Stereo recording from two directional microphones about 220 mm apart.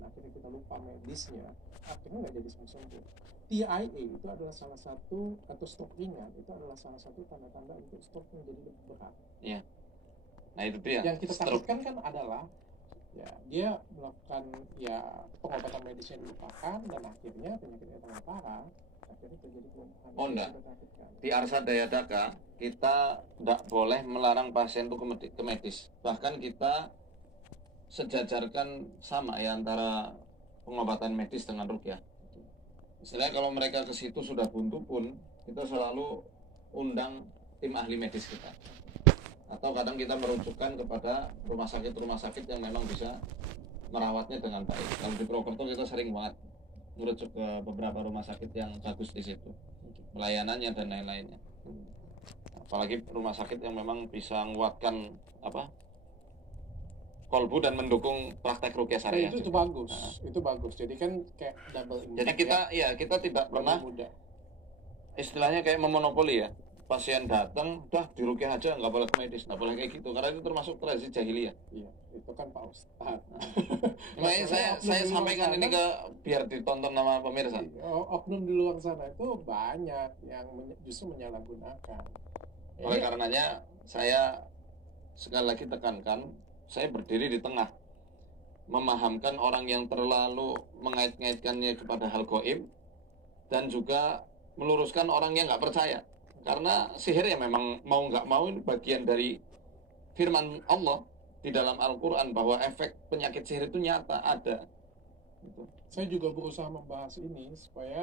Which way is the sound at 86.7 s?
40° right (ahead or behind).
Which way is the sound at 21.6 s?
45° right (ahead or behind).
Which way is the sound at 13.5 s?
35° right (ahead or behind).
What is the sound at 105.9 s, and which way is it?
A man's voice, 35° right (ahead or behind).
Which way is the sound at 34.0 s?
20° right (ahead or behind).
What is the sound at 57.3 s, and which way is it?
A man's voice, 35° right (ahead or behind).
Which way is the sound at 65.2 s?
35° right (ahead or behind).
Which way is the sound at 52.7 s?
30° right (ahead or behind).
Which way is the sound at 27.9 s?
25° right (ahead or behind).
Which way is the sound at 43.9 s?
30° right (ahead or behind).